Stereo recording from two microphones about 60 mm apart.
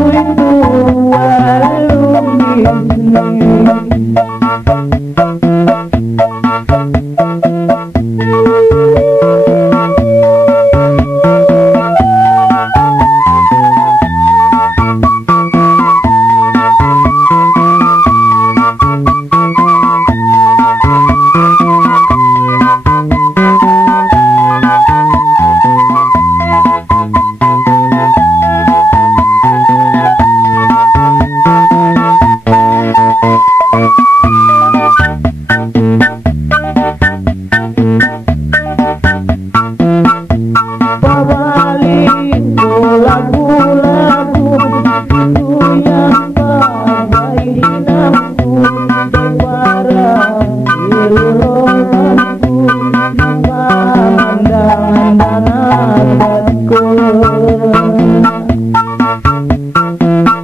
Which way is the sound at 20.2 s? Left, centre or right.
Left.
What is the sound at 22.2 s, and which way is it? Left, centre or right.
Music, left.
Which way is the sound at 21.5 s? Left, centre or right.
Left.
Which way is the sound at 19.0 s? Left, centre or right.
Left.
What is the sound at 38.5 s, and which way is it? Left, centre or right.
Music, left.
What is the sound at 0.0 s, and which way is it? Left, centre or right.
Music, left.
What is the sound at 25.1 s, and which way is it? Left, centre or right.
Music, left.